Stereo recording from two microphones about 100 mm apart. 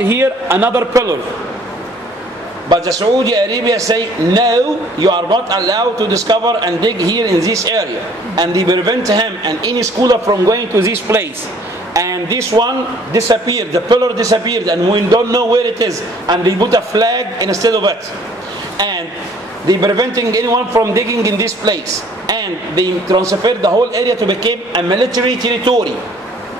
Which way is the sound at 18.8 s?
40° right (ahead or behind).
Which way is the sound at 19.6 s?
40° right (ahead or behind).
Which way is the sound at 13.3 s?
40° right (ahead or behind).